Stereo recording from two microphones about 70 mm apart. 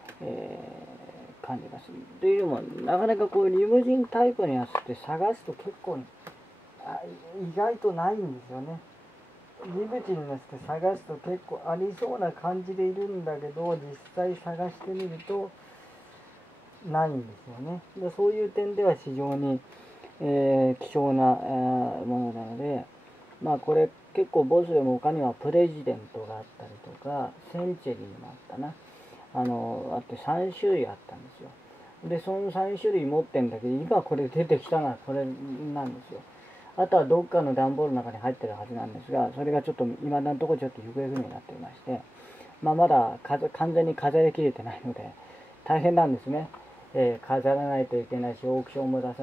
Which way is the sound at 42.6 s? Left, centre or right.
Centre.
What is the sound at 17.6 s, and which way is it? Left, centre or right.
Speech, left.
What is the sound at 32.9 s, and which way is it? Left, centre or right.
Speech, centre.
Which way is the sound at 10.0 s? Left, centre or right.
Centre.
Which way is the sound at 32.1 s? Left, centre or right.
Left.